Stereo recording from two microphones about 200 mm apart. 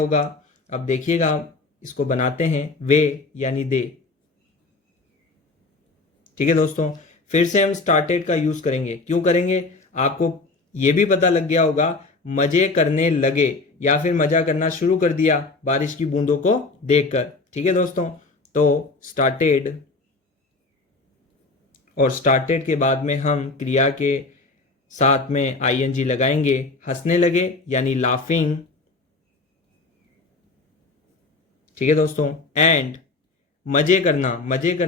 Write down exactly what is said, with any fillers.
होगा। अब देखिएगा इसको बनाते हैं, वे यानी दे। ठीक है दोस्तों, फिर से हम स्टार्टेड का यूज करेंगे। क्यों करेंगे? आपको ये भी पता लग गया होगा, मजे करने लगे या फिर मजा करना शुरू कर दिया बारिश की बूंदों को देखकर। ठीक है दोस्तों, तो स्टार्टेड और स्टार्टेड के बाद में हम क्रिया के साथ में आईएनजी लगाएंगे। हंसने लगे यानी लाफिंग। ठीक है दोस्तों, एंड मजे करना, मजे करना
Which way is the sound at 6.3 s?
40° left (ahead or behind).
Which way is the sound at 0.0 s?
40° left (ahead or behind).